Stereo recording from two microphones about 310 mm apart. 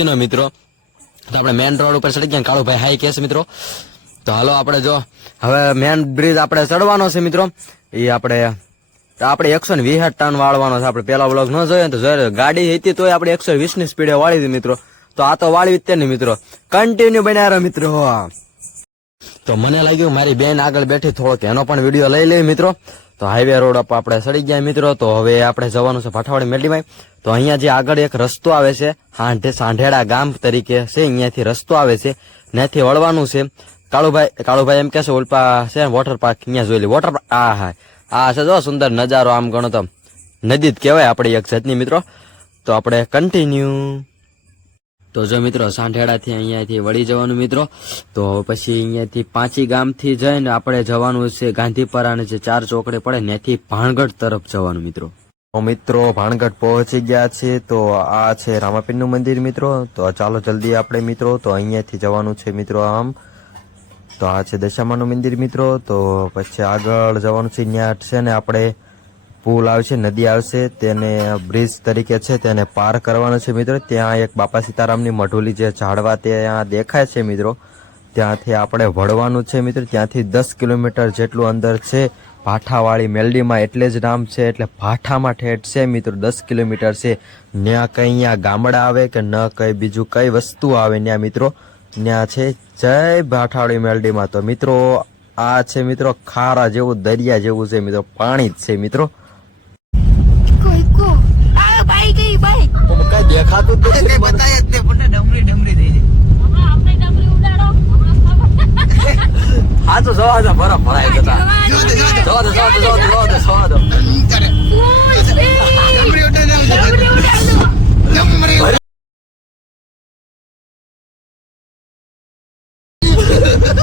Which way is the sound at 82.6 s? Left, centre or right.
Centre.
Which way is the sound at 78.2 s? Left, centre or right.
Left.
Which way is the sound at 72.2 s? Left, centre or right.
Left.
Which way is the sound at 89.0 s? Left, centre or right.
Centre.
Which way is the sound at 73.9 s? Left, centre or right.
Centre.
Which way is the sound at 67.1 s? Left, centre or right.
Centre.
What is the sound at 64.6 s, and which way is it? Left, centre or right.
Speech, centre.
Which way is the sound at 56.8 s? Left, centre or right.
Centre.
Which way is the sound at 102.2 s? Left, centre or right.
Centre.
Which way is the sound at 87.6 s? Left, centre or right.
Centre.